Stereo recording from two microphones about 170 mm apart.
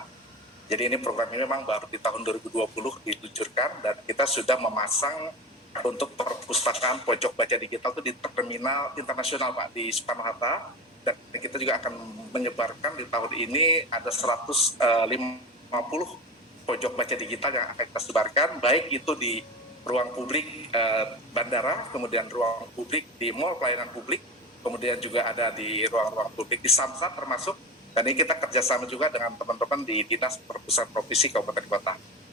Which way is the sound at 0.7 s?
35° left (ahead or behind).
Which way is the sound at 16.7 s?
35° left (ahead or behind).